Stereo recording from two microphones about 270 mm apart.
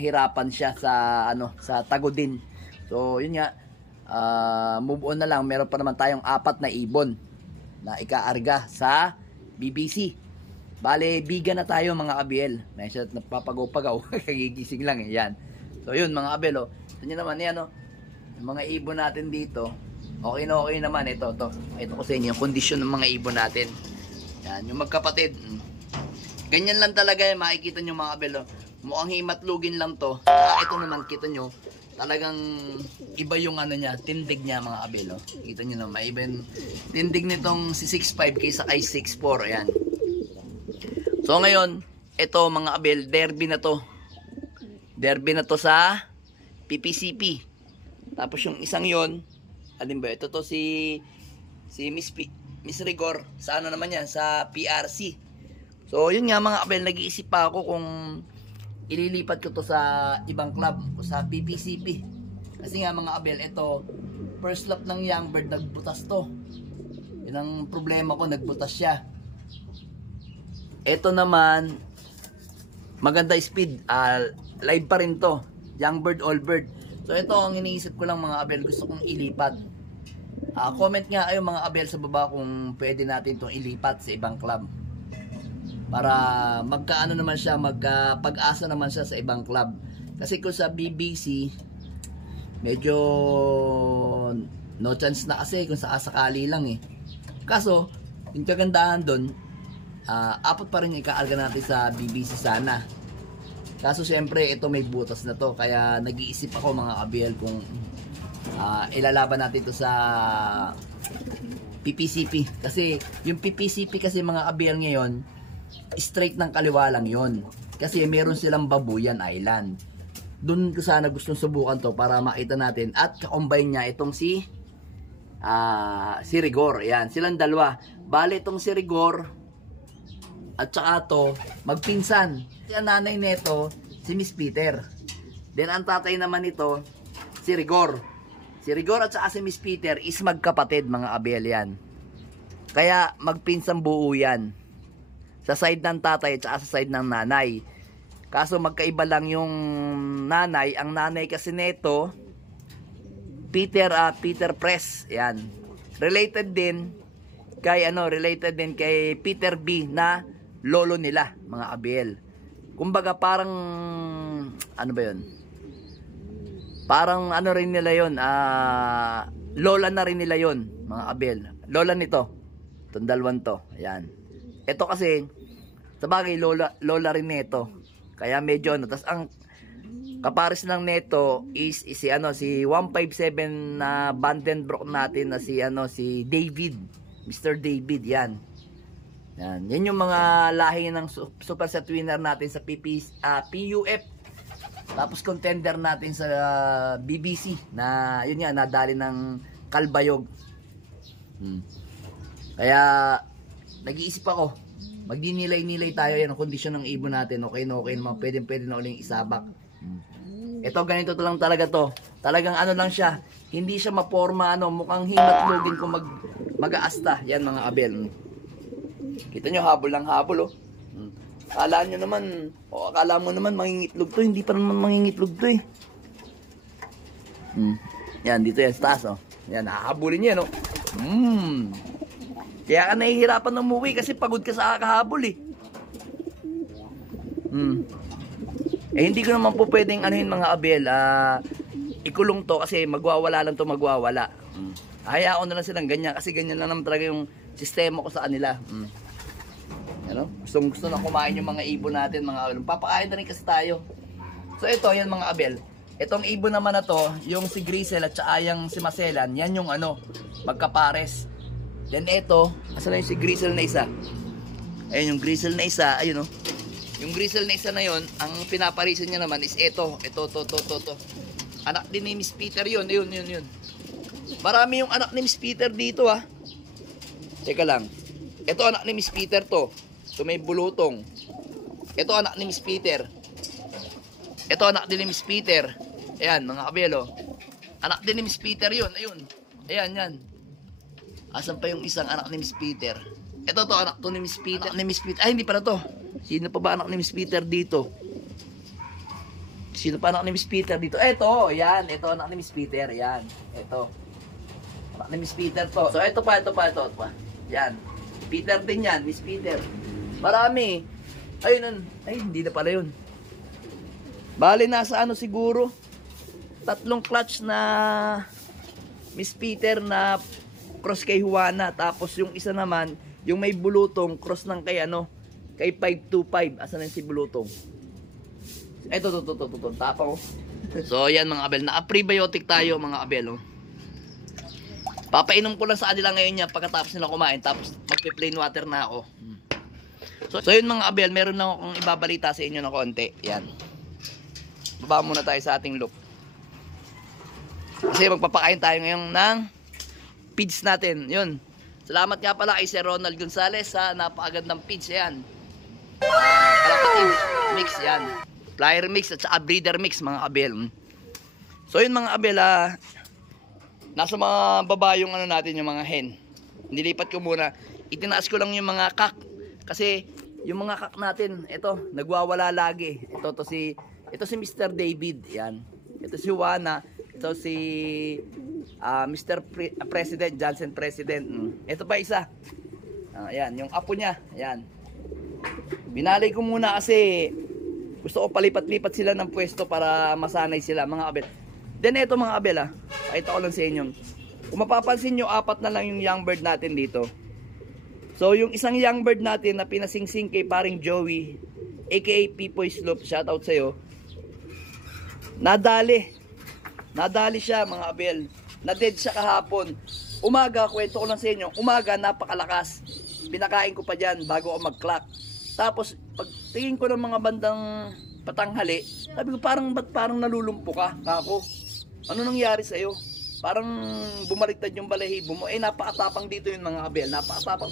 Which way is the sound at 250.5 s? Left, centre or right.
Centre.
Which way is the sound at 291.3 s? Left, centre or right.
Centre.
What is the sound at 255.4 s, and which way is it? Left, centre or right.
A man's voice, centre.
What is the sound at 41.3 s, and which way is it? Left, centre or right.
A man's voice, centre.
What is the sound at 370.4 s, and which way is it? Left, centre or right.
A man's voice, centre.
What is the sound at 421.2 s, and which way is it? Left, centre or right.
Speech, left.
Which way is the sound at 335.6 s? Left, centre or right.
Left.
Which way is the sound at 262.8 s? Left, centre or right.
Centre.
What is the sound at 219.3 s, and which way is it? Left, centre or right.
A man's voice, centre.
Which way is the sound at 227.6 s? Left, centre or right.
Centre.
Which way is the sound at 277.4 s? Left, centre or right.
Centre.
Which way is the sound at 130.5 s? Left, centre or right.
Centre.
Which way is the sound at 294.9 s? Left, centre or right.
Centre.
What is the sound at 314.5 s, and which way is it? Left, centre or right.
A man's voice, centre.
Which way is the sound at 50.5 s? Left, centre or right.
Centre.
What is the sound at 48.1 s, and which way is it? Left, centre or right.
Speech, centre.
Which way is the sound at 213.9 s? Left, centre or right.
Centre.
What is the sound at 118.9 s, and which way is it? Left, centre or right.
Speech, centre.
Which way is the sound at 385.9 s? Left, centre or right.
Centre.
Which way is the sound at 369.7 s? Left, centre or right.
Left.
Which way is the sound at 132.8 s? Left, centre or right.
Centre.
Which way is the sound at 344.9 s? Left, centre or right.
Centre.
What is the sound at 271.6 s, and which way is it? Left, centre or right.
Speech, centre.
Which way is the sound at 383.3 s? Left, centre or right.
Centre.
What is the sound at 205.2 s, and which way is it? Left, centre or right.
Speech, centre.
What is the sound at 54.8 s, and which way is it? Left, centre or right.
Speech, centre.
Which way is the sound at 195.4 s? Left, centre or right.
Centre.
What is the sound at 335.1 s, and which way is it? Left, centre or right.
Speech, centre.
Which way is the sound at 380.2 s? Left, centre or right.
Centre.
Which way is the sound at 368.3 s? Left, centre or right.
Left.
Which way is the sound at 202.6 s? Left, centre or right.
Centre.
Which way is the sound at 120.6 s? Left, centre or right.
Centre.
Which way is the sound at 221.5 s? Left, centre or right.
Centre.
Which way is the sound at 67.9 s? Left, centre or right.
Centre.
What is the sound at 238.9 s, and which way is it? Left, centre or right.
A man's voice, centre.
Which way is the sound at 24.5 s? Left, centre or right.
Centre.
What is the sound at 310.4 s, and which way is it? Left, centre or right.
Speech, centre.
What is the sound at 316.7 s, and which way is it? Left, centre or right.
A man's voice, centre.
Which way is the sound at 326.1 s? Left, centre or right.
Centre.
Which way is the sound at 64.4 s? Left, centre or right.
Centre.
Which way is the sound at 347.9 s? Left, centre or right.
Centre.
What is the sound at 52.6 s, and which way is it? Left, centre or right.
A man's voice, left.